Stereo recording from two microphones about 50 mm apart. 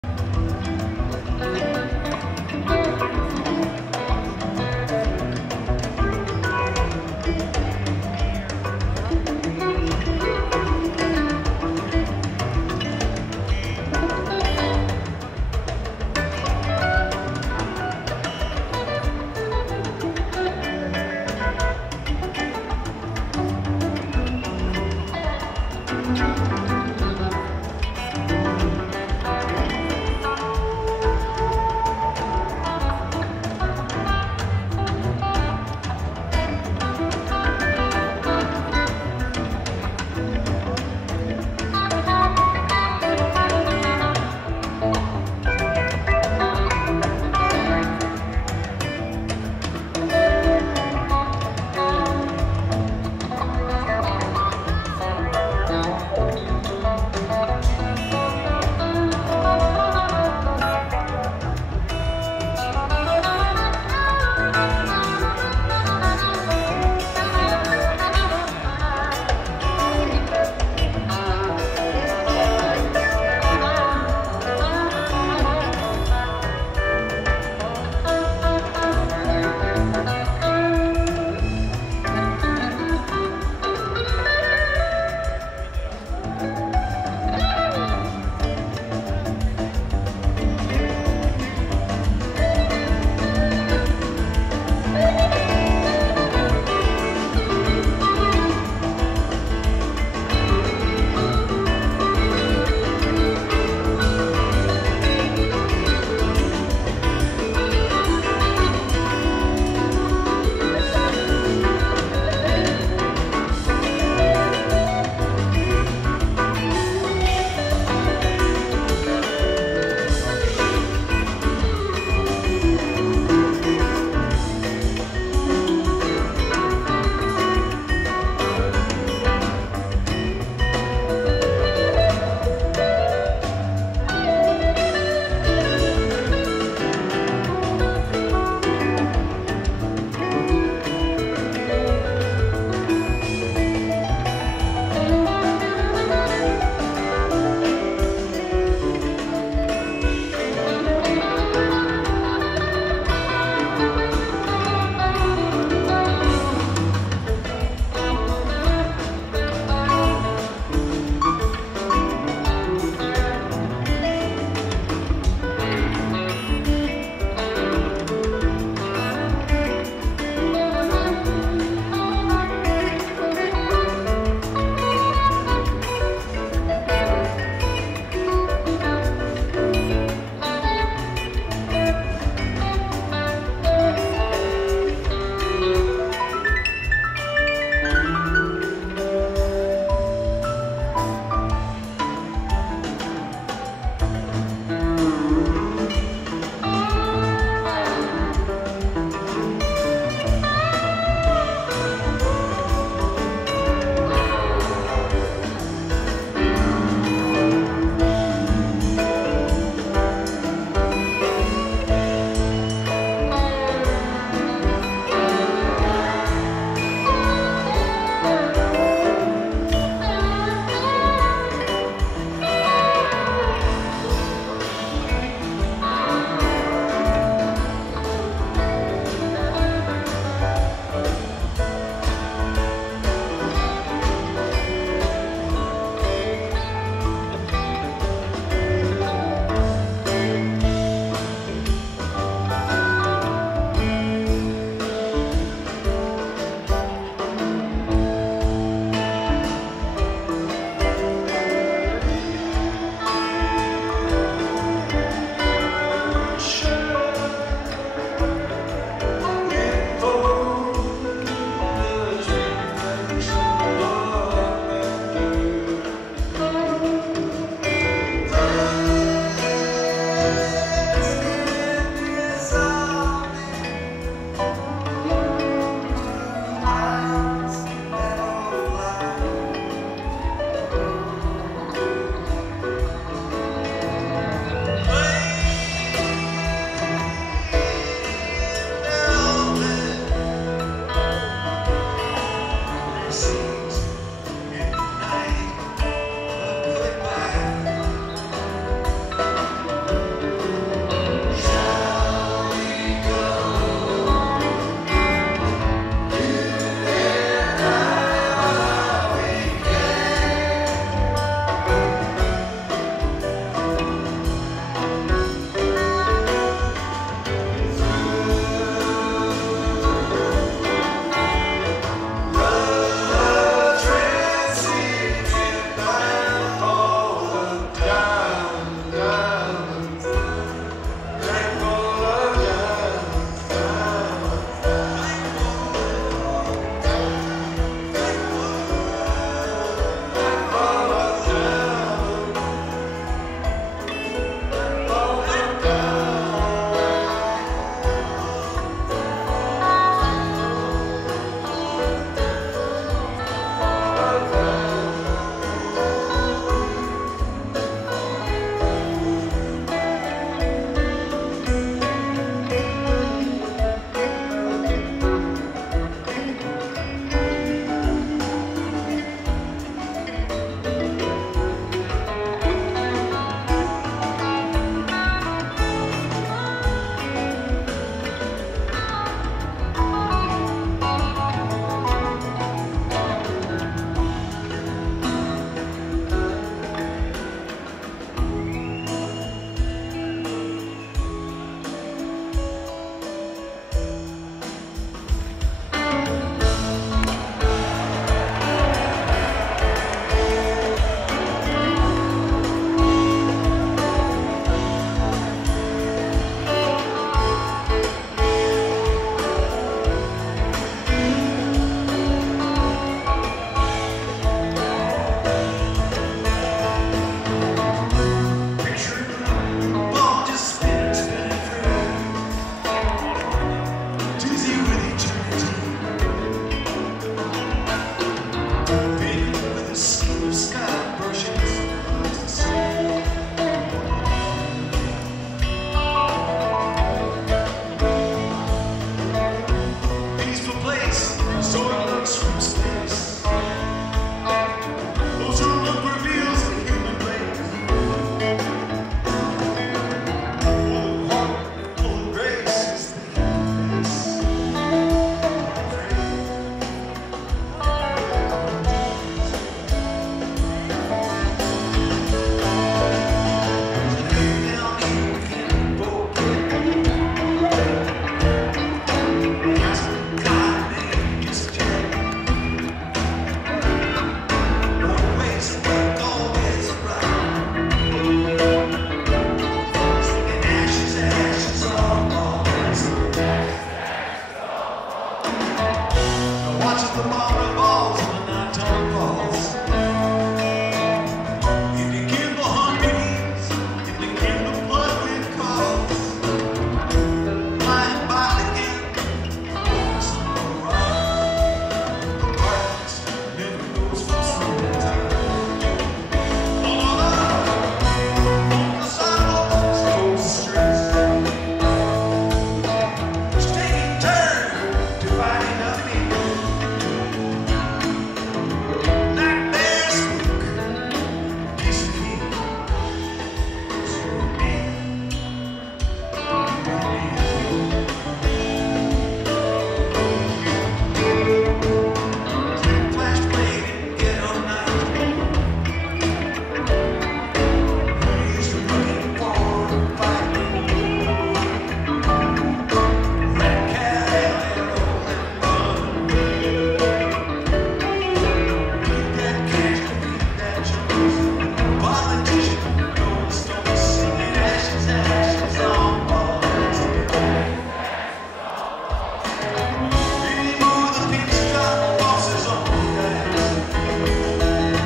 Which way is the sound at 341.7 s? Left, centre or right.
Centre.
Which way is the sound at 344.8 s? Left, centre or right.
Centre.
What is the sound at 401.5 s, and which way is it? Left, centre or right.
Music, centre.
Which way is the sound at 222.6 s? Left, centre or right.
Centre.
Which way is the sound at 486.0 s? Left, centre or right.
Centre.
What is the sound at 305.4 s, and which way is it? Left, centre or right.
Music, centre.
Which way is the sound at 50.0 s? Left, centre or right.
Right.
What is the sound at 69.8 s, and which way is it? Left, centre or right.
Music, centre.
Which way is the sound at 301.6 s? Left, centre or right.
Centre.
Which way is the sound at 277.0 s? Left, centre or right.
Centre.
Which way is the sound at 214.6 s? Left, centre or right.
Centre.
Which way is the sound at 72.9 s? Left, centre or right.
Left.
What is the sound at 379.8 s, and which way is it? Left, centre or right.
Music, centre.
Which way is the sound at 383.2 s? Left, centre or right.
Centre.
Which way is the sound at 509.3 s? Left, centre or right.
Right.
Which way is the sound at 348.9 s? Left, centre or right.
Centre.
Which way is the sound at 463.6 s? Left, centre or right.
Centre.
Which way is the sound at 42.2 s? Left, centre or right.
Right.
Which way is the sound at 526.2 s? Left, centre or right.
Centre.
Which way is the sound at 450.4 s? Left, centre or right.
Centre.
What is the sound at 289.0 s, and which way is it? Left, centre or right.
Music, centre.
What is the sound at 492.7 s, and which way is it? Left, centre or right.
Music, centre.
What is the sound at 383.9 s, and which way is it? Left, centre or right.
Music, centre.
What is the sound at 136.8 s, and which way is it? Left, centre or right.
Music, centre.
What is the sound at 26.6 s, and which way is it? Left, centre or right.
Music, right.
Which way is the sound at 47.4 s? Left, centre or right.
Centre.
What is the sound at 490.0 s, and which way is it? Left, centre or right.
Music, centre.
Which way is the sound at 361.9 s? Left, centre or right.
Centre.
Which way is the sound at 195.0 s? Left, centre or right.
Centre.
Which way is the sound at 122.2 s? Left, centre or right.
Centre.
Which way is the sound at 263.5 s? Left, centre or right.
Centre.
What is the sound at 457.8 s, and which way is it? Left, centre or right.
Music, centre.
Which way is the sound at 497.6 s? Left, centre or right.
Centre.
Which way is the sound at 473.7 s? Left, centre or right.
Centre.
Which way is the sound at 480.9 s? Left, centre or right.
Centre.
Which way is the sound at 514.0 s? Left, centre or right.
Centre.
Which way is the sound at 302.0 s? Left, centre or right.
Right.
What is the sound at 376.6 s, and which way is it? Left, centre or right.
Music, centre.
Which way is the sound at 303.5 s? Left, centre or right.
Centre.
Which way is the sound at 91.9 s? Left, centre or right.
Centre.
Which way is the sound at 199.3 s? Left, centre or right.
Centre.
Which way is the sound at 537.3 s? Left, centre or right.
Right.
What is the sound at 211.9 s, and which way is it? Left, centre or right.
Music, centre.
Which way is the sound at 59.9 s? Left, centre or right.
Centre.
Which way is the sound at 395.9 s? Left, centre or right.
Left.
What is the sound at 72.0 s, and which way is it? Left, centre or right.
Music, centre.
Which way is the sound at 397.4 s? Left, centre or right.
Centre.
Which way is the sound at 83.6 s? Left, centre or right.
Centre.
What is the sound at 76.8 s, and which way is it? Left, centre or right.
Music, centre.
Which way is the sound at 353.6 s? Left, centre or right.
Centre.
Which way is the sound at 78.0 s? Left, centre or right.
Centre.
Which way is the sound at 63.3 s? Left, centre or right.
Right.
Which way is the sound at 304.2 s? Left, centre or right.
Centre.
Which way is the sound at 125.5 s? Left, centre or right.
Centre.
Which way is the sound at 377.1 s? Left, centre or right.
Left.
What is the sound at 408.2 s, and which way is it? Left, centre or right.
Music, centre.